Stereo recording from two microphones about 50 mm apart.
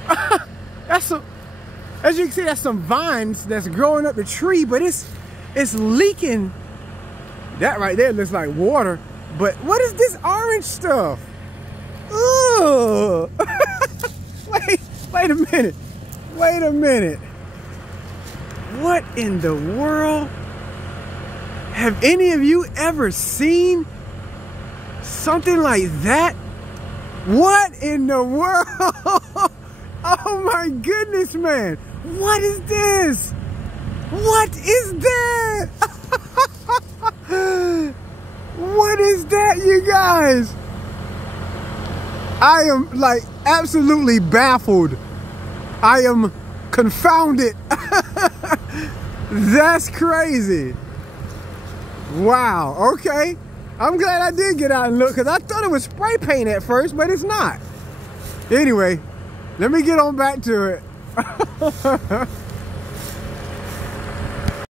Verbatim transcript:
That's some, as you can see, that's some vines that's growing up the tree, but it's it's leaking. That right there looks like water. But what is this orange stuff? Ugh. wait, wait a minute. Wait a minute. What in the world? Have any of you ever seen something like that? What in the world? Oh my goodness, man. What is this? What is that? What is that, you guys? I am like absolutely baffled. I am confounded. That's crazy. Wow, okay. I'm glad I did get out and look, because I thought it was spray paint at first, but it's not. Anyway, let me get on back to it.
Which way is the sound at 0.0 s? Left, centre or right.
Centre.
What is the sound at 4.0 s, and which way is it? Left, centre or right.
Speech, right.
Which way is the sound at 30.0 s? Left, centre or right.
Left.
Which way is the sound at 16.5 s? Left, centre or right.
Left.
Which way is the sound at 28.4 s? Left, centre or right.
Centre.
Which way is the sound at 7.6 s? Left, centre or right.
Centre.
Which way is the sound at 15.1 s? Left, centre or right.
Left.